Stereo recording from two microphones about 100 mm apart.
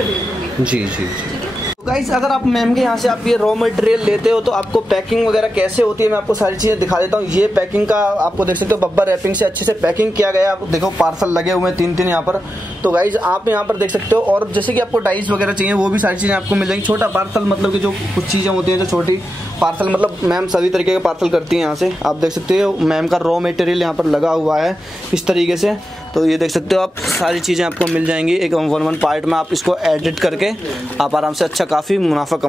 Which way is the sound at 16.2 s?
10° right (ahead or behind).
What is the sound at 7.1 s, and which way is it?
Speech, 10° right (ahead or behind).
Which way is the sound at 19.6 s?
15° right (ahead or behind).